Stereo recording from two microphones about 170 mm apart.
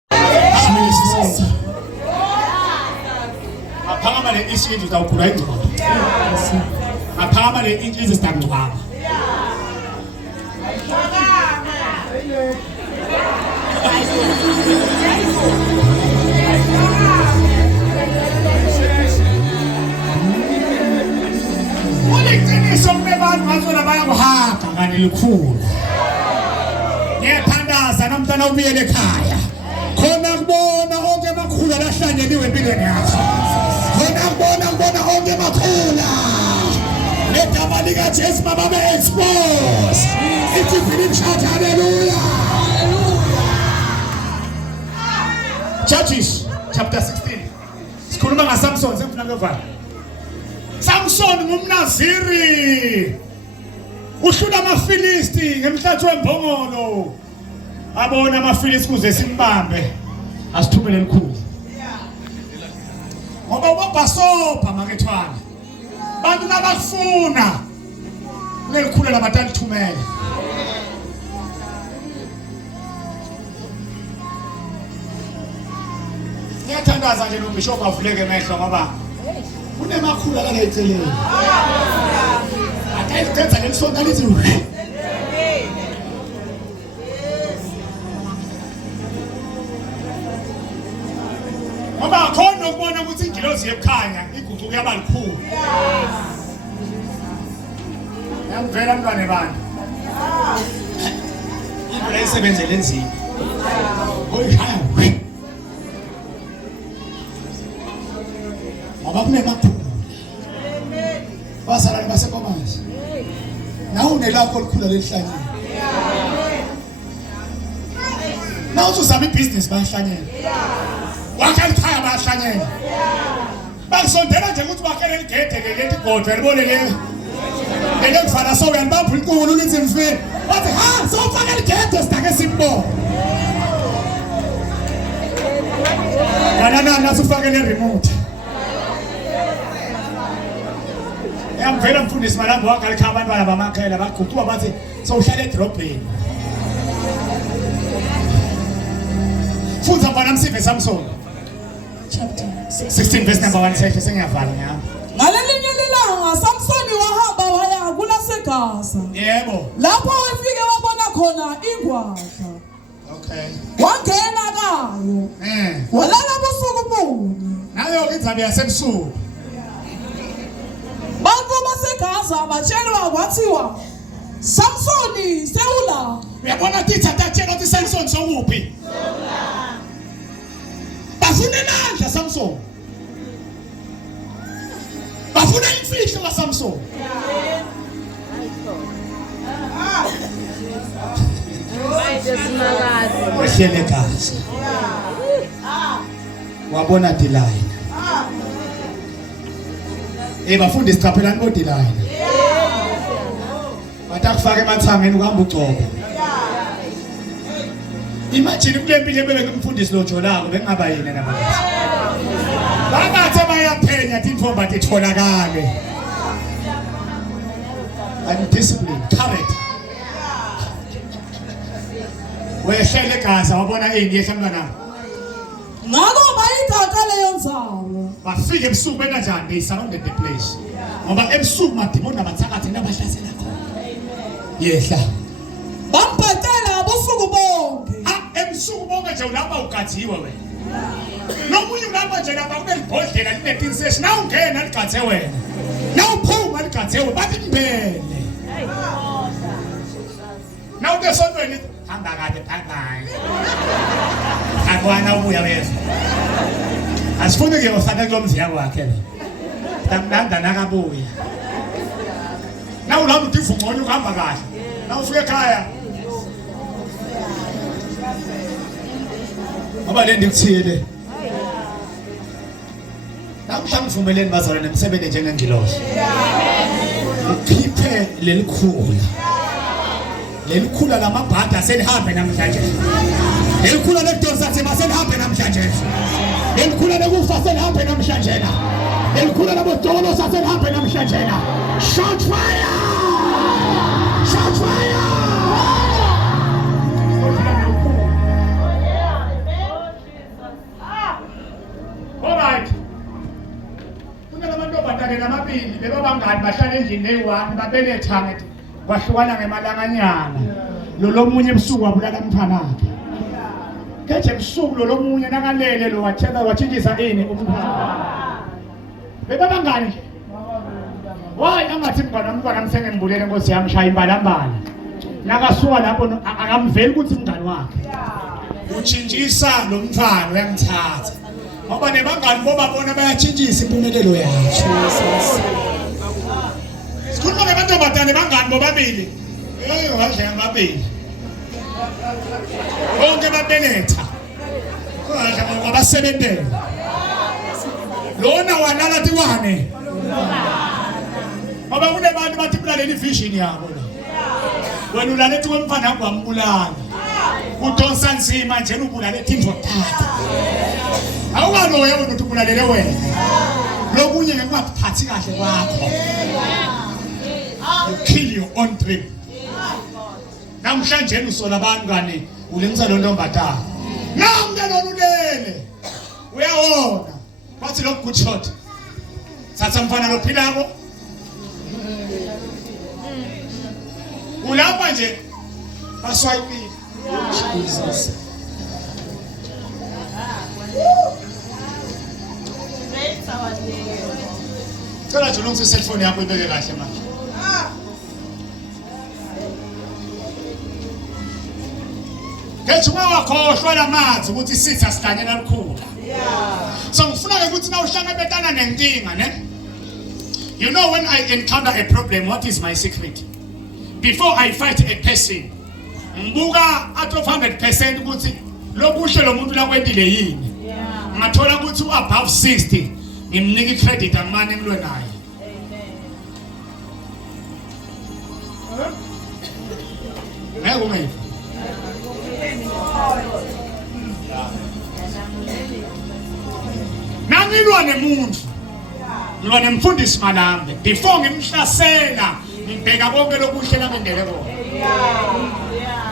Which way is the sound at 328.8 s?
90° right.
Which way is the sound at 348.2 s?
90° right.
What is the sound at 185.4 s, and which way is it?
Music, 90° right.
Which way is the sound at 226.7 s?
25° right (ahead or behind).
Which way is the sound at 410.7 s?
Centre (ahead or behind).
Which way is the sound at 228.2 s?
20° right (ahead or behind).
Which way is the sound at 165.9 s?
20° left (ahead or behind).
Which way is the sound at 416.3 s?
40° right (ahead or behind).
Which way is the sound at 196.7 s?
75° right (ahead or behind).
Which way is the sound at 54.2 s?
80° right.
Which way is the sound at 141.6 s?
90° right.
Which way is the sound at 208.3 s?
90° right.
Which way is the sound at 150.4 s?
70° right (ahead or behind).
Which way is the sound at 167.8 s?
20° left (ahead or behind).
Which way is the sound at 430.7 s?
35° right (ahead or behind).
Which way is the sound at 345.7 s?
90° right.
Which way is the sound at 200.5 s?
75° right (ahead or behind).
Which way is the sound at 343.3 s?
45° right (ahead or behind).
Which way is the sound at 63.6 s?
70° right (ahead or behind).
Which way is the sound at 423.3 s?
35° right (ahead or behind).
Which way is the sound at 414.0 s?
35° right (ahead or behind).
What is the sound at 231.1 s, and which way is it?
A man's voice, 45° right (ahead or behind).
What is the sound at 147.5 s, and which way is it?
Music, 90° right.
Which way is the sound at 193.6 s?
70° right (ahead or behind).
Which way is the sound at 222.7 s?
70° right (ahead or behind).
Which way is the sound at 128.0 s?
90° right.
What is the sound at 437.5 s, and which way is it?
A man's voice, 35° right (ahead or behind).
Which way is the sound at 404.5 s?
40° right (ahead or behind).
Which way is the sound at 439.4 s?
35° right (ahead or behind).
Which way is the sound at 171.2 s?
Centre (ahead or behind).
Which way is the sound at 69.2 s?
70° right (ahead or behind).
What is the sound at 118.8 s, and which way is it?
Speech, 90° right.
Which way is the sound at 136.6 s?
85° right.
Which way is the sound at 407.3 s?
Centre (ahead or behind).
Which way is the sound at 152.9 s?
45° right (ahead or behind).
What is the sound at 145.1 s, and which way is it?
A man's voice, 90° right.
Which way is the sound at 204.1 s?
80° right.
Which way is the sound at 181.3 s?
80° right.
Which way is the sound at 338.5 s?
65° right (ahead or behind).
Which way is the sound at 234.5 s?
70° right (ahead or behind).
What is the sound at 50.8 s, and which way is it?
A woman's voice, 40° right (ahead or behind).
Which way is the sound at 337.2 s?
20° right (ahead or behind).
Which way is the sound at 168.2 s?
20° left (ahead or behind).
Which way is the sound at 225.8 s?
35° right (ahead or behind).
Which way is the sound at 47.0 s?
70° right (ahead or behind).